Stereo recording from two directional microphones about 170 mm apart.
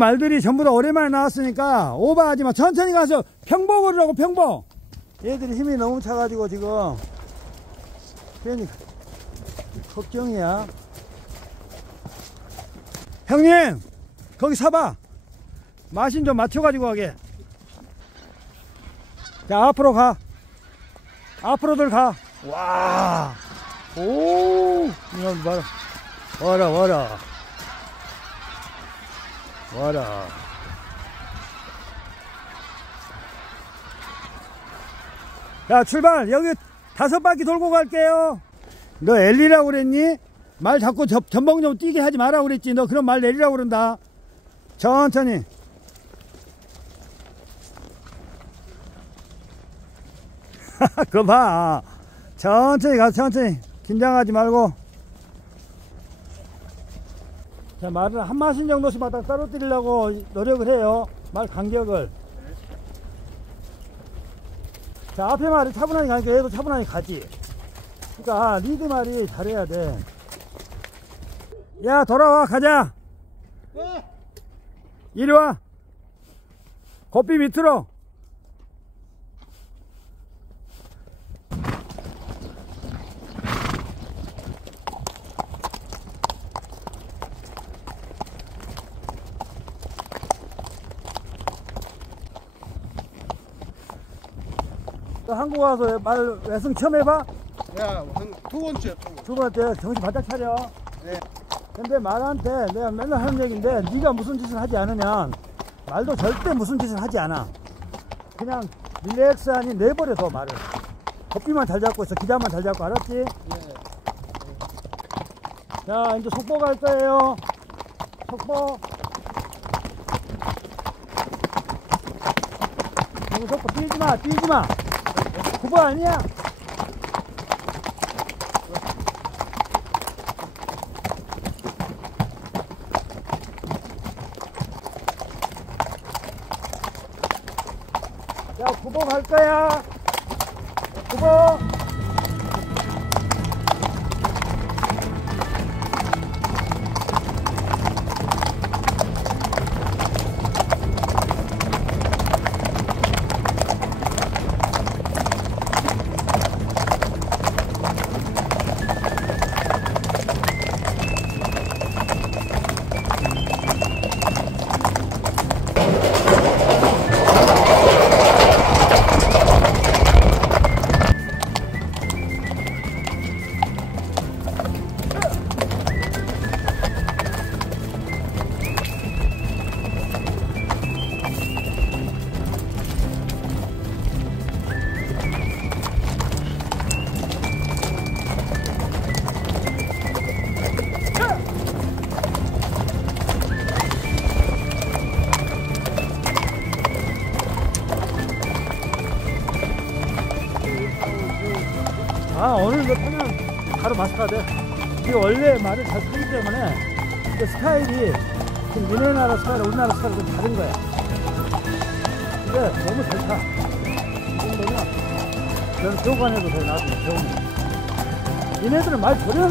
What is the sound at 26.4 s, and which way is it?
A man's voice, 15° left (ahead or behind).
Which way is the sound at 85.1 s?
15° right (ahead or behind).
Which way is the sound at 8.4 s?
25° right (ahead or behind).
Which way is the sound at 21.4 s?
10° left (ahead or behind).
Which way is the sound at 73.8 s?
75° right (ahead or behind).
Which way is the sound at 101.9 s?
20° right (ahead or behind).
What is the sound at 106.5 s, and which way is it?
Speech, 20° right (ahead or behind).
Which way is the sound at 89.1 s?
15° left (ahead or behind).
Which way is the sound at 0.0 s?
10° left (ahead or behind).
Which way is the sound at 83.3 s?
Centre (ahead or behind).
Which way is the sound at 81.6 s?
Centre (ahead or behind).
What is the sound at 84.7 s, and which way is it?
Clip-clop, 30° right (ahead or behind).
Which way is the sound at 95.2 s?
20° right (ahead or behind).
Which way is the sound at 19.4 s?
15° left (ahead or behind).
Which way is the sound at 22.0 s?
10° left (ahead or behind).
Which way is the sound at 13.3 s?
Centre (ahead or behind).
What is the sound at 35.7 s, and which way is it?
A man's voice, 15° left (ahead or behind).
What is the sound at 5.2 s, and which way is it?
Speech, 15° right (ahead or behind).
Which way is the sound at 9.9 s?
25° right (ahead or behind).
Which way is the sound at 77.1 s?
10° left (ahead or behind).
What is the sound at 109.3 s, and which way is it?
Speech, 15° right (ahead or behind).